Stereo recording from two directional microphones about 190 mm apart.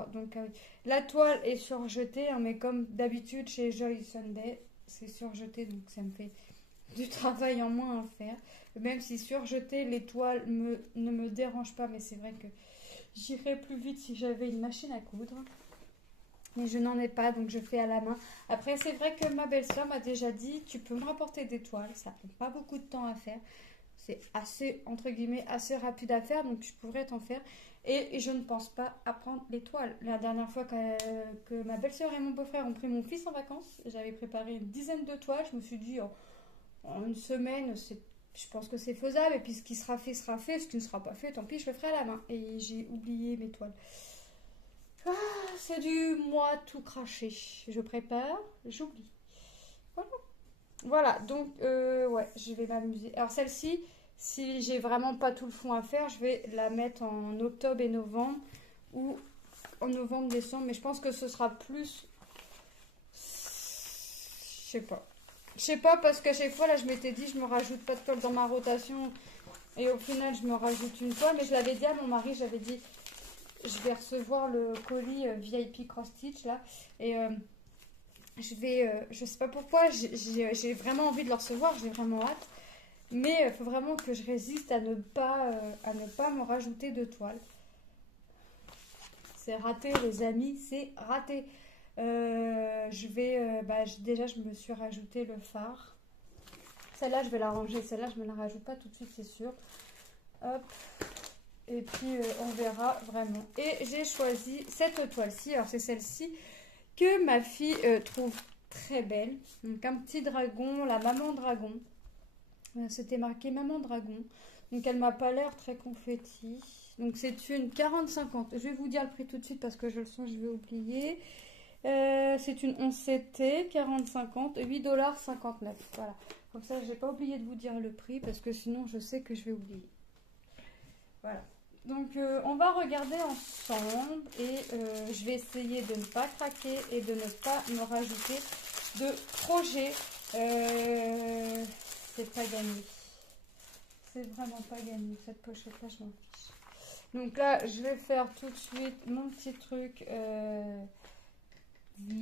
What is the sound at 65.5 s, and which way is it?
A woman's voice, 45° left (ahead or behind).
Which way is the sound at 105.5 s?
50° left (ahead or behind).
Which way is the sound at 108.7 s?
55° left (ahead or behind).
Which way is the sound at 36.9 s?
40° left (ahead or behind).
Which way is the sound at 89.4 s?
40° left (ahead or behind).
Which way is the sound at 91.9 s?
45° left (ahead or behind).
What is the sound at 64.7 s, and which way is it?
Speech, 45° left (ahead or behind).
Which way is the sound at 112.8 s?
45° left (ahead or behind).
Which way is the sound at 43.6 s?
40° left (ahead or behind).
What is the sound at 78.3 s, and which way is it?
A woman's voice, 45° left (ahead or behind).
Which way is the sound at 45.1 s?
20° left (ahead or behind).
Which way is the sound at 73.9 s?
40° left (ahead or behind).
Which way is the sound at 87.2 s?
40° left (ahead or behind).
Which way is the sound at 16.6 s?
45° left (ahead or behind).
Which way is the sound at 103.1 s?
35° left (ahead or behind).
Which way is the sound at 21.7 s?
50° left (ahead or behind).